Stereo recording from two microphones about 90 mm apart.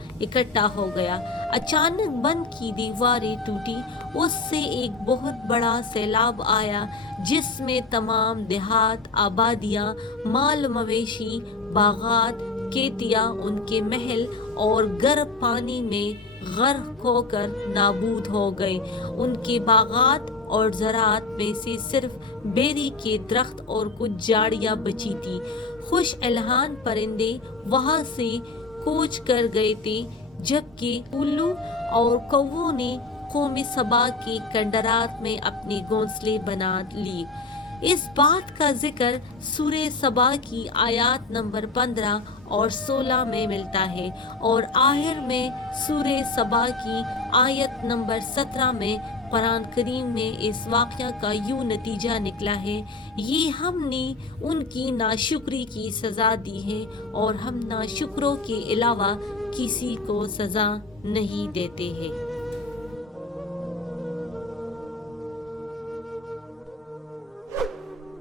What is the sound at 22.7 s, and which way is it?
A woman's voice, 65° left (ahead or behind).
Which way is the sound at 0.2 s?
65° left (ahead or behind).